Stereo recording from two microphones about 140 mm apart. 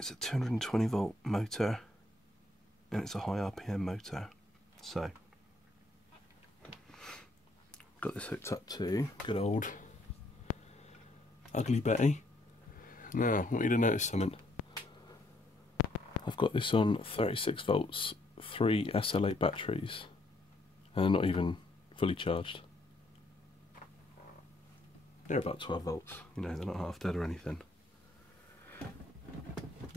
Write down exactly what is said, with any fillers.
it's a two hundred twenty volt motor and it's a high R P M motor. So got this hooked up to good old Ugly Betty. Now I want you to notice something. I've got this on thirty-six volts, three S L A batteries, and they're not even fully charged. They're about twelve volts, you know, they're not half dead or anything.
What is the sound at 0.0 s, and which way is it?
Speech, 5° left (ahead or behind).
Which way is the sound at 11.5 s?
55° left (ahead or behind).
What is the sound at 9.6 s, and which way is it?
Speech, 70° left (ahead or behind).